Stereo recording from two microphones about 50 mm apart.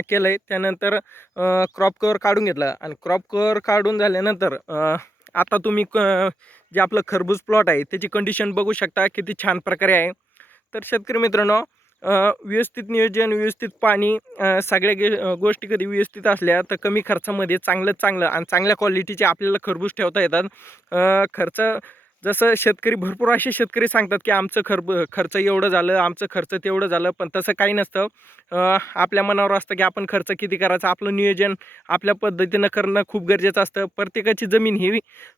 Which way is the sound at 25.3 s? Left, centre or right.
Left.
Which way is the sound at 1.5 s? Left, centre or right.
Left.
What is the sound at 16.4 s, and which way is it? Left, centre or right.
Speech, left.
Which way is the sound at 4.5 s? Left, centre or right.
Left.